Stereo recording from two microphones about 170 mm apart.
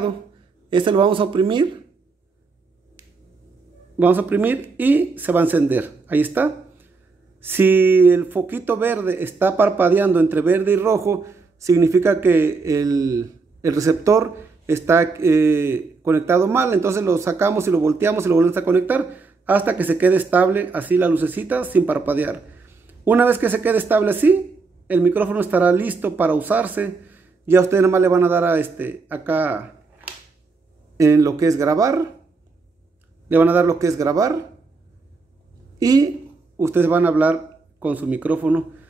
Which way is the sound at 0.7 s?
30° right (ahead or behind).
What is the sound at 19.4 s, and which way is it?
Speech, 10° right (ahead or behind).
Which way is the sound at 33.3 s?
10° right (ahead or behind).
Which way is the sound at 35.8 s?
20° right (ahead or behind).